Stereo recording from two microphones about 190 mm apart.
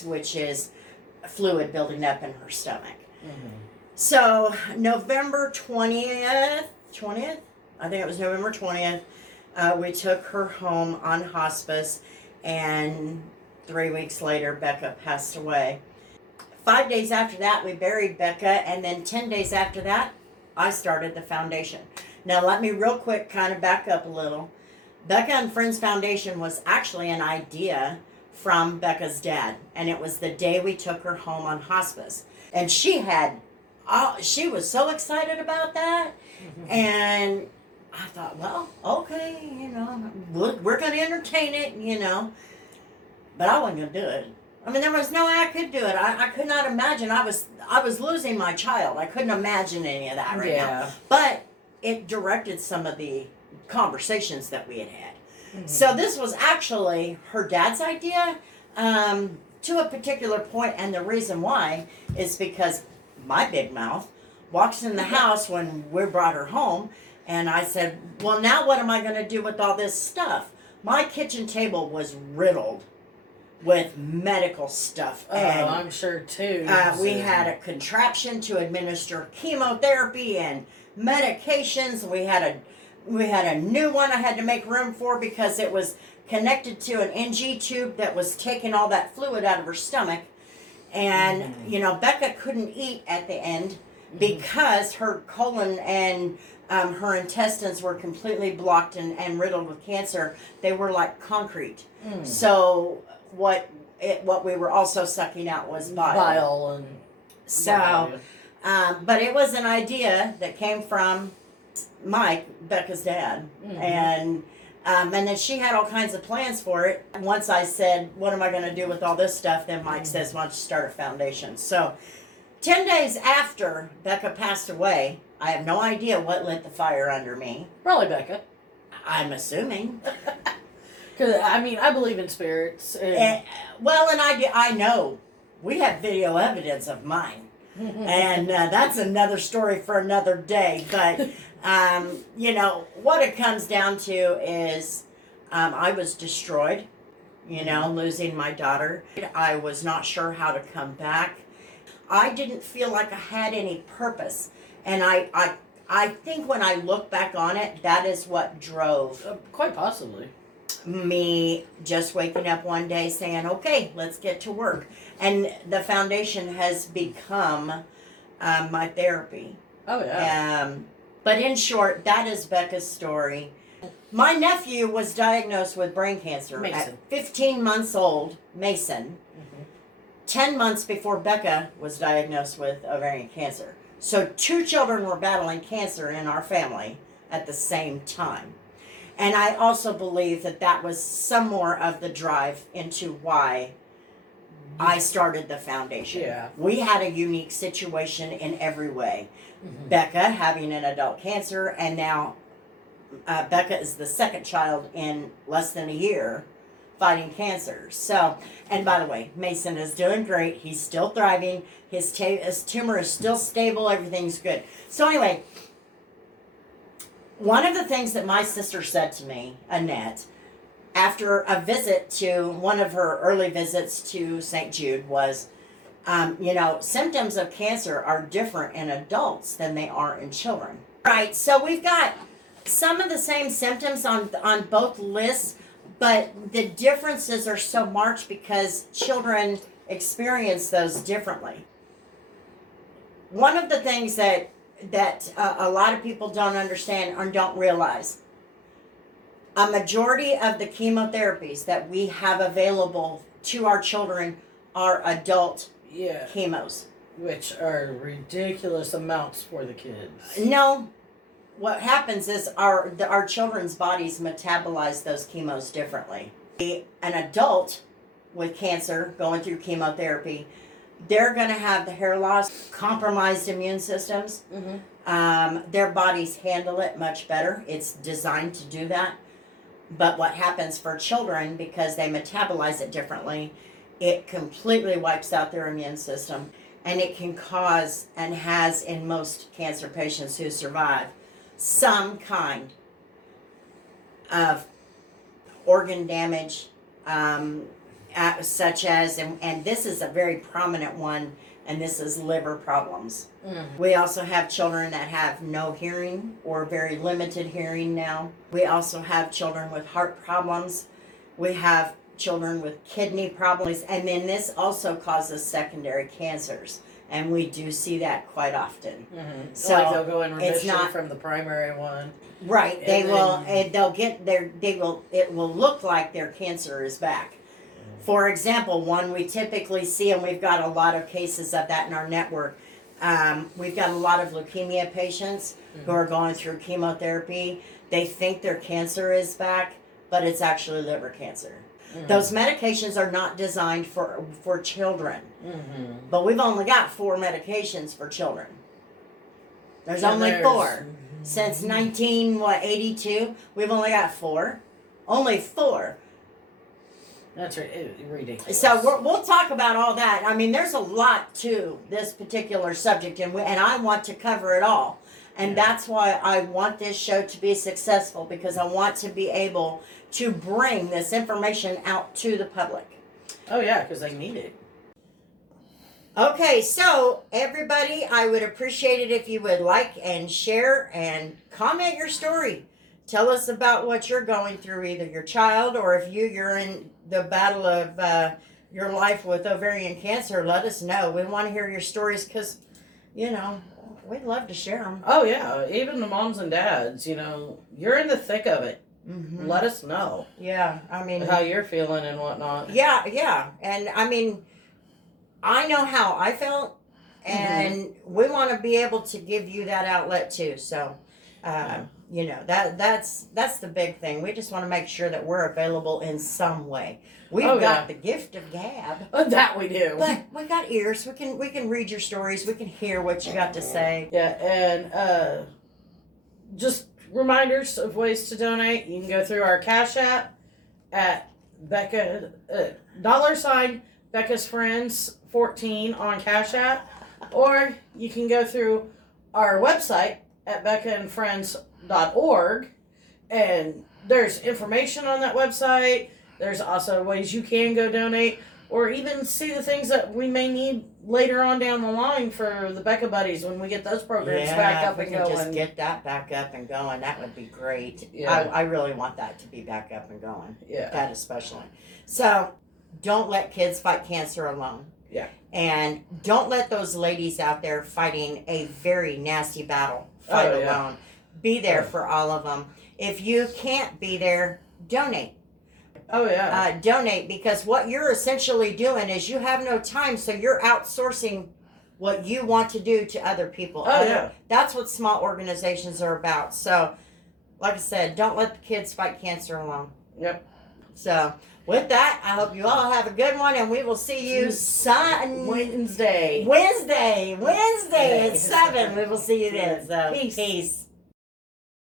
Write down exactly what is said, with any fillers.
which is fluid building up in her stomach. Mm-hmm. So November twentieth, twentieth, I think it was November twentieth, uh, we took her home on hospice, and three weeks later, Becca passed away. Five days after that, we buried Becca, and then ten days after that, I started the foundation. Now, let me real quick kind of back up a little. Becca and Friends Foundation was actually an idea from Becca's dad, and it was the day we took her home on hospice. And she had, all, she was so excited about that, mm-hmm. and I thought, well, okay, you know, we're, we're going to entertain it, you know, but I wasn't going to do it. I mean, there was no way I could do it. I, I could not imagine. I was I was losing my child. I couldn't imagine any of that right yeah. now. But it directed some of the conversations that we had had. Mm-hmm. So this was actually her dad's idea um, to a particular point, and the reason why is because my big mouth walks in the house when we brought her home, and I said, well, now what am I going to do with all this stuff? My kitchen table was riddled with medical stuff. Oh, and, I'm sure too. Uh, we had a contraption to administer chemotherapy and medications. We had a we had a new one I had to make room for because it was connected to an N G tube that was taking all that fluid out of her stomach. And, mm-hmm. you know, Becca couldn't eat at the end because mm-hmm. her colon and um, her intestines were completely blocked and, and riddled with cancer. They were like concrete. Mm. So what it, what we were also sucking out was bile. Bile and so, um, but it was an idea that came from Mike, Becca's dad, mm-hmm. and um, and then she had all kinds of plans for it. Once I said, "What am I going to do with all this stuff?" Then Mike mm-hmm. says, "Why don't you start a foundation?" So, ten days after Becca passed away, I have no idea what lit the fire under me. Probably Becca. I'm assuming. Because, I mean, I believe in spirits. And... And, well, and I, I know. We have video evidence of mine. and uh, that's another story for another day. But, um, you know, what it comes down to is um, I was destroyed, you know, losing my daughter. I was not sure how to come back. I didn't feel like I had any purpose. And I... I I think when I look back on it, that is what drove... Uh, quite possibly. Me just waking up one day saying, okay, let's get to work. And the foundation has become um, my therapy. Oh, yeah. Um, but in short, that is Becca's story. My nephew was diagnosed with brain cancer Mason. At fifteen months old, Mason, mm-hmm. ten months before Becca was diagnosed with ovarian cancer. So two children were battling cancer in our family at the same time. And I also believe that that was some more of the drive into why I started the foundation. Yeah. We had a unique situation in every way. Mm-hmm. Becca having an adult cancer, and now uh, Becca is the second child in less than a year fighting cancer. So, and by the way, Mason is doing great. He's still thriving. His, ta- his tumor is still stable. Everything's good. So anyway, one of the things that my sister said to me, Annette, after a visit to, one of her early visits to Saint Jude was, um, you know, symptoms of cancer are different in adults than they are in children. Right, so we've got some of the same symptoms on on both lists, but the differences are so marked because children experience those differently. One of the things that that uh, a lot of people don't understand or don't realize, a majority of the chemotherapies that we have available to our children are adult yeah. chemos. Which are ridiculous amounts for the kids. No, What happens is our the, our children's bodies metabolize those chemos differently. An adult with cancer going through chemotherapy, they're going to have the hair loss, compromised immune systems. Mm-hmm. Um, their bodies handle it much better. It's designed to do that. But what happens for children, because they metabolize it differently, it completely wipes out their immune system. And it can cause, and has in most cancer patients who survive, some kind of organ damage, um, uh, such as, and, and this is a very prominent one, and this is liver problems. Mm-hmm. We also have children that have no hearing or very limited hearing now. We also have children with heart problems. We have children with kidney problems, and then this also causes secondary cancers, and we do see that quite often. Mm-hmm. So like they'll go in remission not, from the primary one, right? They then, will, and they'll get their, they will. It will look like their cancer is back. Mm-hmm. For example, one we typically see, and we've got a lot of cases of that in our network. Um, we've got a lot of leukemia patients mm-hmm. who are going through chemotherapy. They think their cancer is back, but it's actually liver cancer. Mm-hmm. Those medications are not designed for for children. Mm-hmm. But we've only got four medications for children. There's and only there's... four. Mm-hmm. Since nineteen what eighty-two, we've only got four. Only four. That's ridiculous. So we're, we'll talk about all that. I mean, there's a lot to this particular subject, and we, and I want to cover it all. And yeah. that's why I want this show to be successful, because I want to be able to bring this information out to the public. Oh, yeah, because they need it. Okay, so everybody, I would appreciate it if you would like and share and comment your story. Tell us about what you're going through, either your child, or if you, you're in the battle of uh, your life with ovarian cancer, let us know. We want to hear your stories because, you know, we'd love to share them. Oh, yeah. Even the moms and dads, you know, you're in the thick of it. Mm-hmm. Let us know. Yeah, I mean, how you're feeling and whatnot. Yeah, yeah. And, I mean, I know how I felt, and mm-hmm. we want to be able to give you that outlet, too. So, uh, yeah. you know, that that's that's the big thing. We just want to make sure that we're available in some way. We've oh, got yeah. the gift of gab. Oh, that we do. But we got ears. We can we can read your stories. We can hear what you got to say. Yeah, and uh, just reminders of ways to donate. You can go through our Cash App at Becca uh, dollar sign Becca's Friends fourteen on Cash App, or you can go through our website at becca and friends dot org, and there's information on that website. There's also ways you can go donate, or even see the things that we may need later on down the line for the Becca Buddies when we get those programs yeah, back up and going. Yeah, if we can just get that back up and going, that would be great. Yeah. I, I really want that to be back up and going. Yeah. That especially. So, don't let kids fight cancer alone. Yeah. And don't let those ladies out there fighting a very nasty battle fight oh, yeah. alone. Be there for all of them. If you can't be there, donate. Oh, yeah. Uh, donate, because what you're essentially doing is you have no time, so you're outsourcing what you want to do to other people. Oh, other, yeah. That's what small organizations are about. So, like I said, don't let the kids fight cancer alone. Yep. So, with that, I hope you all have a good one, and we will see you sun Wednesday. Wednesday. Wednesday at seven. We will see you then. So, peace. Peace.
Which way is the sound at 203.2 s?
15° right (ahead or behind).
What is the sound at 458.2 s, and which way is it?
Speech, 10° right (ahead or behind).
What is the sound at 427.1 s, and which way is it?
Speech, 20° left (ahead or behind).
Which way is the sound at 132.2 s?
15° left (ahead or behind).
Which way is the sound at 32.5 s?
10° right (ahead or behind).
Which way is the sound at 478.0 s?
15° right (ahead or behind).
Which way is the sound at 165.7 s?
10° right (ahead or behind).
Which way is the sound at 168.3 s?
10° right (ahead or behind).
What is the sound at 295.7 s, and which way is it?
Speech, 15° right (ahead or behind).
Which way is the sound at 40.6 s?
15° right (ahead or behind).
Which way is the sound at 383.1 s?
15° right (ahead or behind).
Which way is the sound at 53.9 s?
15° right (ahead or behind).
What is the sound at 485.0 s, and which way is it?
A woman's voice, 10° right (ahead or behind).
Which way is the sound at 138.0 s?
15° right (ahead or behind).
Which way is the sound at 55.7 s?
15° right (ahead or behind).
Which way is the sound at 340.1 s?
15° right (ahead or behind).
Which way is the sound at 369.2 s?
15° right (ahead or behind).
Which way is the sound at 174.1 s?
10° right (ahead or behind).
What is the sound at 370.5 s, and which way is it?
Speech, 10° right (ahead or behind).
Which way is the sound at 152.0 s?
15° right (ahead or behind).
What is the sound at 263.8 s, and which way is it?
Speech, 10° right (ahead or behind).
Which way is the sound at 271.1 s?
15° right (ahead or behind).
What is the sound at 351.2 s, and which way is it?
A woman's voice, 15° right (ahead or behind).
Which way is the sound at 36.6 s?
15° right (ahead or behind).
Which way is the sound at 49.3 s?
10° right (ahead or behind).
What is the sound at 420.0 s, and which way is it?
Speech, 10° right (ahead or behind).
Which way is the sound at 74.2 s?
15° right (ahead or behind).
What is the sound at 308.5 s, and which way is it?
Speech, 15° right (ahead or behind).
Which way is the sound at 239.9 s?
10° right (ahead or behind).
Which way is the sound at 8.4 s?
15° right (ahead or behind).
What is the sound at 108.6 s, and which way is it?
Speech, 15° right (ahead or behind).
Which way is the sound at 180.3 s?
10° right (ahead or behind).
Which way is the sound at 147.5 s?
10° right (ahead or behind).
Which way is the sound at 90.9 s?
10° right (ahead or behind).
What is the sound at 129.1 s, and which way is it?
Speech, 15° right (ahead or behind).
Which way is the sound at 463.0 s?
10° right (ahead or behind).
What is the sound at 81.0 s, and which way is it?
Speech, 15° right (ahead or behind).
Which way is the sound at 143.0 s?
10° right (ahead or behind).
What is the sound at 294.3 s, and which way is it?
Speech, 15° right (ahead or behind).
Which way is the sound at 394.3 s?
10° right (ahead or behind).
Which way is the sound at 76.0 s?
10° left (ahead or behind).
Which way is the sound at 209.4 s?
10° right (ahead or behind).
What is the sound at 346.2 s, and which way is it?
A woman's voice, 15° right (ahead or behind).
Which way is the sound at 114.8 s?
10° right (ahead or behind).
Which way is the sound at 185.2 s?
10° right (ahead or behind).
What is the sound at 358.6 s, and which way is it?
Speech, 15° right (ahead or behind).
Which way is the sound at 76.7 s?
15° right (ahead or behind).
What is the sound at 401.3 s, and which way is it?
Speech, 15° left (ahead or behind).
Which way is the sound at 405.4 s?
15° right (ahead or behind).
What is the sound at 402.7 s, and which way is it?
Speech, 15° right (ahead or behind).